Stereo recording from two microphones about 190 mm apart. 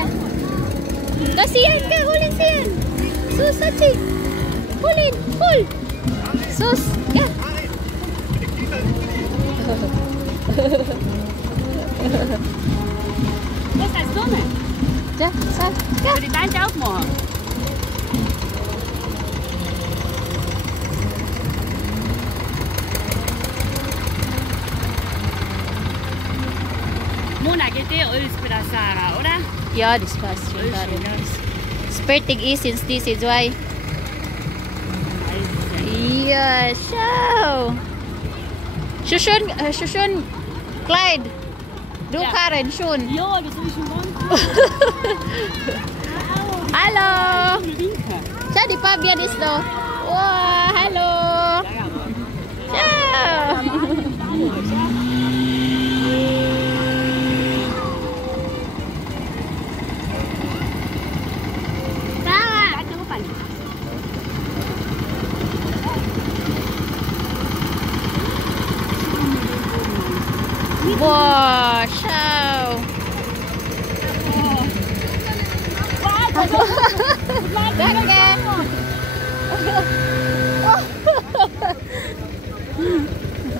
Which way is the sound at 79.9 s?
55° right (ahead or behind).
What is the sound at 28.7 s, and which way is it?
Speech, 60° left (ahead or behind).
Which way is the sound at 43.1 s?
30° left (ahead or behind).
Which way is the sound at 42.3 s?
5° left (ahead or behind).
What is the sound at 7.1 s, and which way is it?
Speech, 30° right (ahead or behind).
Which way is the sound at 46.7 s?
10° right (ahead or behind).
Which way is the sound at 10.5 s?
25° right (ahead or behind).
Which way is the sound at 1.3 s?
30° right (ahead or behind).